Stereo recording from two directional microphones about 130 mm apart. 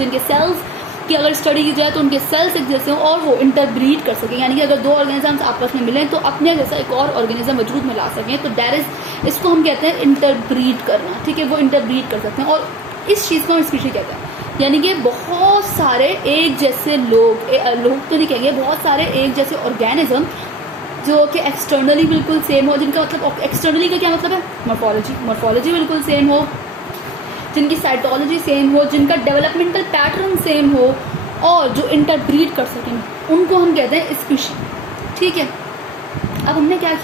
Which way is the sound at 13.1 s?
65° right (ahead or behind).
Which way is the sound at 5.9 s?
60° right (ahead or behind).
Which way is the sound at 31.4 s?
60° right (ahead or behind).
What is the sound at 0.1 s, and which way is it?
A woman's voice, 50° right (ahead or behind).